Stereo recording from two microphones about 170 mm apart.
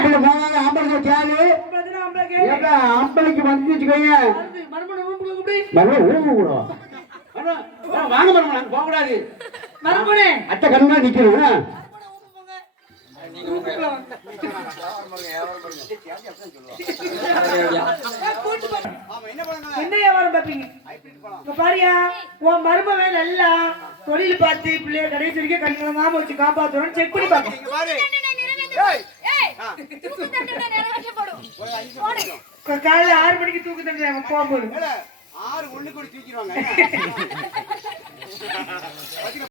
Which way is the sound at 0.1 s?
90° right.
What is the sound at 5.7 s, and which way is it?
Speech, 90° right.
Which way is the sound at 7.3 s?
90° right.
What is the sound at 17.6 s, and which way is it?
Speech, 90° right.